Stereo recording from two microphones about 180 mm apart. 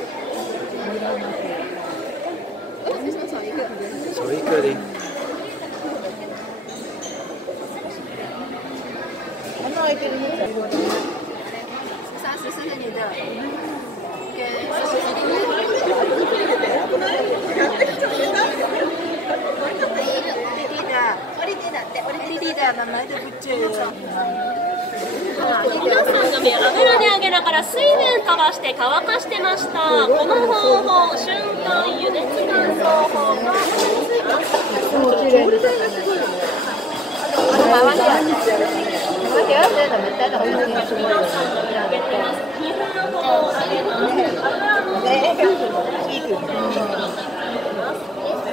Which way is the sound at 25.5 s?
25° left (ahead or behind).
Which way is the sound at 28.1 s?
Centre (ahead or behind).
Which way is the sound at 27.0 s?
Centre (ahead or behind).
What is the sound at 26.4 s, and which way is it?
Speech, 25° left (ahead or behind).